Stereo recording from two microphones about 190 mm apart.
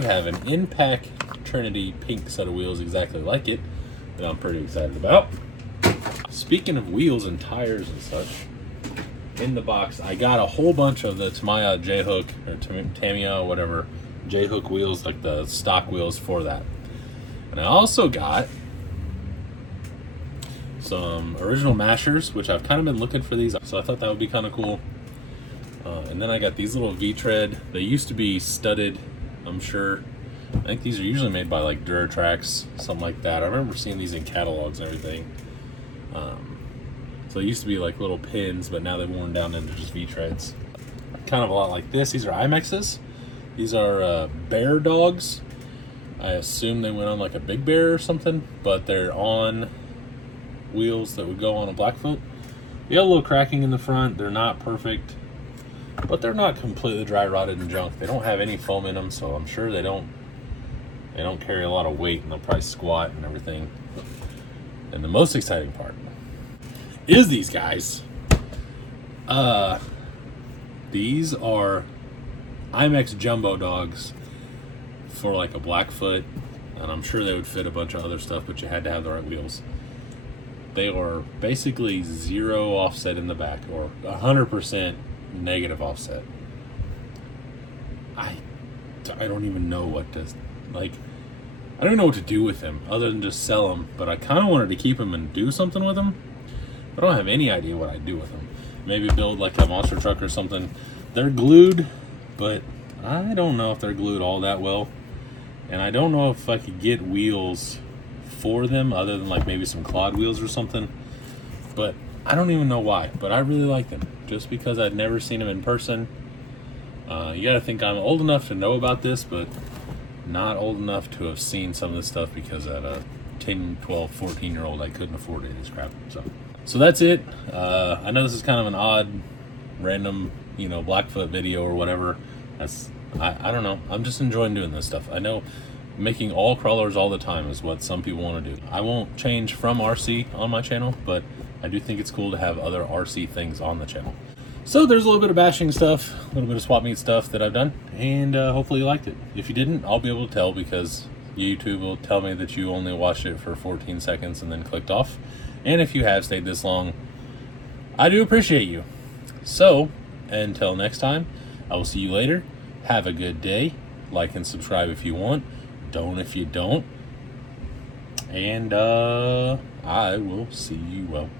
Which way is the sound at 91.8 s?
25° right (ahead or behind).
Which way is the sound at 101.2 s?
40° left (ahead or behind).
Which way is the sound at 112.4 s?
25° right (ahead or behind).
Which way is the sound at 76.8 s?
30° right (ahead or behind).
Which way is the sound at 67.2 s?
30° right (ahead or behind).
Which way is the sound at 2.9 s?
25° right (ahead or behind).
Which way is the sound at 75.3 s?
25° right (ahead or behind).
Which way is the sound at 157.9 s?
25° right (ahead or behind).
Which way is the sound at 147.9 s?
40° left (ahead or behind).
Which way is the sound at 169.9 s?
25° right (ahead or behind).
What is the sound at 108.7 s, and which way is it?
Speech, 35° left (ahead or behind).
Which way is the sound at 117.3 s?
35° left (ahead or behind).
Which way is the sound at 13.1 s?
25° right (ahead or behind).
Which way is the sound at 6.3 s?
30° right (ahead or behind).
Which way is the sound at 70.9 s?
20° right (ahead or behind).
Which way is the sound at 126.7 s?
25° right (ahead or behind).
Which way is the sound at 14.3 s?
35° left (ahead or behind).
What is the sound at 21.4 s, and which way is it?
Speech, 25° right (ahead or behind).